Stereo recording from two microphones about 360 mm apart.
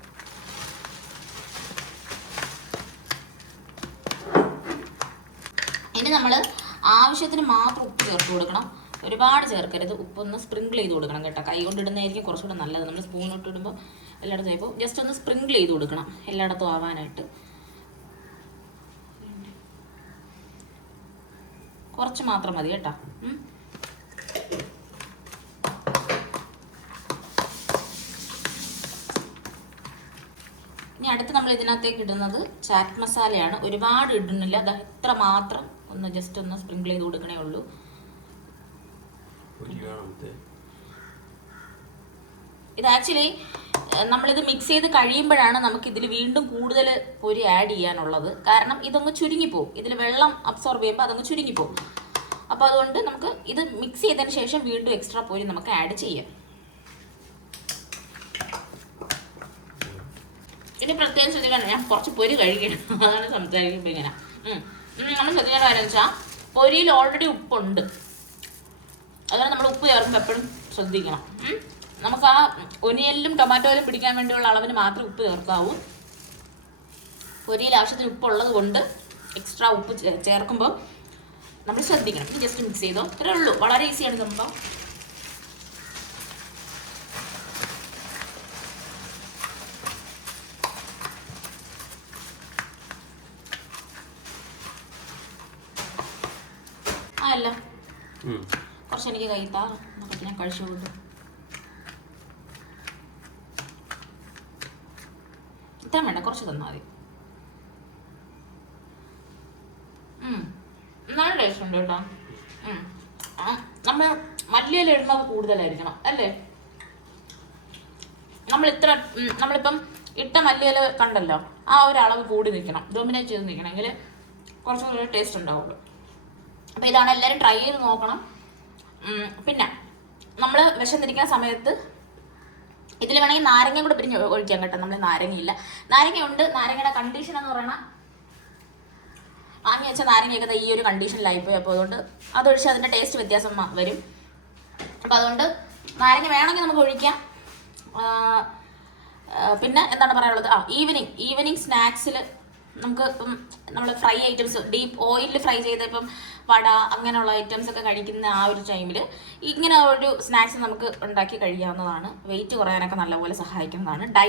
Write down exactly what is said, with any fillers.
ഇനി നമ്മൾ ആവശ്യത്തിന് മാത്രം ഉപ്പ് ചേർത്ത് കൊടുക്കണം. ഒരുപാട് ചേർക്കരുത്. ഉപ്പൊന്ന് സ്പ്രിങ്കിൾ ചെയ്ത് കൊടുക്കണം കേട്ടോ. കൈ കൊണ്ടിടുന്നതായിരിക്കും കുറച്ചുകൂടെ നല്ലത്. നമ്മൾ സ്പൂൺ ഇട്ട് ഇടുമ്പോൾ എല്ലായിടത്തും ഇപ്പോൾ ജസ്റ്റ് ഒന്ന് സ്പ്രിങ്കിൾ ചെയ്ത് കൊടുക്കണം എല്ലായിടത്തും ആവാനായിട്ട്. കുറച്ച് മാത്രം മതി കേട്ടോ. ഇനി അടുത്ത് നമ്മൾ ഇതിനകത്തേക്ക് ഇടുന്നത് ചാറ്റ് മസാലയാണ്. ഒരുപാട് ഇടുന്നില്ല, അത് ഇത്ര മാത്രം ഒന്ന് ജസ്റ്റ് ഒന്ന് സ്പ്രിങ്കിൾ ചെയ്ത് കൊടുക്കണേ ഉള്ളൂ. ഇത് ആക്ച്വലി നമ്മളിത് മിക്സ് ചെയ്ത് കഴിയുമ്പോഴാണ് നമുക്ക് ഇതിൽ വീണ്ടും കൂടുതൽ പൊരി ആഡ് ചെയ്യാനുള്ളത്. കാരണം ഇതങ്ങ് ചുരുങ്ങിപ്പോവും, ഇതിൽ വെള്ളം അബ്സോർബ് ചെയ്യുമ്പോൾ അതങ്ങ് ചുരുങ്ങിപ്പോവും. അപ്പോൾ അതുകൊണ്ട് നമുക്ക് ഇത് മിക്സ് ചെയ്തതിന് ശേഷം വീണ്ടും എക്സ്ട്രാ പൊരി നമുക്ക് ആഡ് ചെയ്യാം. ഇനി പ്രത്യേകം ശ്രദ്ധിക്കണം, ഞാൻ കുറച്ച് പൊരി കഴിക്കണം, അതാണ് സംസാരിക്കുമ്പോൾ ഇങ്ങനെ. നമ്മൾ ശ്രദ്ധിക്കേണ്ട കാര്യം വെച്ചാൽ പൊരിയിൽ ഓൾറെഡി ഉപ്പുണ്ട്, അതുകൊണ്ട് നമ്മൾ ഉപ്പ് ചേർക്കുമ്പോൾ എപ്പോഴും ശ്രദ്ധിക്കണം. നമുക്ക് ആ ഒനിയലിലും ടൊമാറ്റോയിലും പിടിക്കാൻ വേണ്ടിയുള്ള അളവിന് മാത്രമേ ഉപ്പ് ചേർക്കാവൂ. പൊരിയിൽ ആവശ്യത്തിന് ഉപ്പുള്ളത് കൊണ്ട് എക്സ്ട്രാ ഉപ്പ് ചേർക്കുമ്പോൾ നമ്മൾ ശ്രദ്ധിക്കണം. ഇത് ജസ്റ്റ് മിക്സ് ചെയ്തോ, ഇത്രയേ ഉള്ളൂ. വളരെ ഈസിയാണ് സംഭവം. ആ അല്ല കുറച്ച് എനിക്ക് കഴിത്താ, എന്നിട്ട് ഞാൻ കഴിച്ചു കൊടുത്തു. ഇത്ര വേണ്ട, കുറച്ച് തന്നാൽ മതി. നല്ല ടേസ്റ്റ് ഉണ്ട് കേട്ടോ. നമ്മൾ മല്ലിയില ഇടുന്നത് കൂടുതലായിരിക്കണം അല്ലേ? നമ്മൾ ഇത്ര നമ്മളിപ്പം ഇട്ട മല്ലിയില കണ്ടല്ലോ, ആ ഒരു അളവ് കൂടി നിൽക്കണം, ഡോമിനേറ്റ് ചെയ്ത് നിൽക്കണമെങ്കിൽ കുറച്ചും കൂടി ടേസ്റ്റ് ഉണ്ടാവുള്ളൂ. അപ്പോൾ ഇതാണ്, എല്ലാവരും ട്രൈ ചെയ്ത് നോക്കണം. പിന്നെ നമ്മൾ വിശന്നിരിക്കുന്ന സമയത്ത് ഇതിൽ വേണമെങ്കിൽ നാരങ്ങ കൂടെ പിരിഞ്ഞ് ഒഴിക്കാൻ കേട്ടോ. നമ്മൾ നാരങ്ങയില്ല, നാരങ്ങ ഉണ്ട്. നാരങ്ങയുടെ കണ്ടീഷൻ എന്ന് പറയണ വാങ്ങി വെച്ച നാരങ്ങയൊക്കെ ഈ ഒരു കണ്ടീഷനിലായിപ്പോയി. അപ്പോൾ അതുകൊണ്ട് അതൊഴിച്ച് അതിൻ്റെ ടേസ്റ്റ് വ്യത്യാസം വരും. അപ്പോൾ അതുകൊണ്ട് നാരങ്ങ വേണമെങ്കിൽ നമുക്ക് ഒഴിക്കാം. പിന്നെ എന്താണ് പറയാനുള്ളത്, ആ ഈവനിങ് ഈവനിങ് സ്നാക്സിൽ നമുക്ക് ഇപ്പം നമ്മൾ ഫ്രൈ ഐറ്റംസ് ഡീപ്പ് ഓയിലിൽ ഫ്രൈ ചെയ്ത ഇപ്പം വട അങ്ങനെയുള്ള ഐറ്റംസ് ഒക്കെ കഴിക്കുന്ന ആ ഒരു ടൈമിൽ ഇങ്ങനെ ഒരു സ്നാക്സ് നമുക്ക് ഉണ്ടാക്കി കഴിക്കാവുന്നതാണ്. വെയിറ്റ് കുറയാനൊക്കെ നല്ലപോലെ സഹായിക്കുന്നതാണ്. ഡൈ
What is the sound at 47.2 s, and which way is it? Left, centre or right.
A woman's voice, centre.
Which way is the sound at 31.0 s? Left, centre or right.
Centre.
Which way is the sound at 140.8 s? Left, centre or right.
Centre.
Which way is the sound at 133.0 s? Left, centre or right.
Centre.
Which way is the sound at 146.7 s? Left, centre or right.
Centre.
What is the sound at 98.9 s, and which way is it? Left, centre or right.
A woman's voice, centre.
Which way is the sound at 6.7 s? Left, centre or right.
Centre.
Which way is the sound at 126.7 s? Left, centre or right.
Centre.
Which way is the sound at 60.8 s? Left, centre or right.
Centre.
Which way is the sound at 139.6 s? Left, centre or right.
Centre.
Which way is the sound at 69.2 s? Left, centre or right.
Centre.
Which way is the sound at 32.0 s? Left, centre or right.
Centre.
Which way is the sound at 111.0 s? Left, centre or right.
Centre.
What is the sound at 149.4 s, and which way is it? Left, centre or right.
A woman's voice, centre.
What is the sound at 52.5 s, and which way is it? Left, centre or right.
A woman's voice, centre.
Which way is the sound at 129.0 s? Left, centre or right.
Centre.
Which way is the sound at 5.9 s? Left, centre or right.
Centre.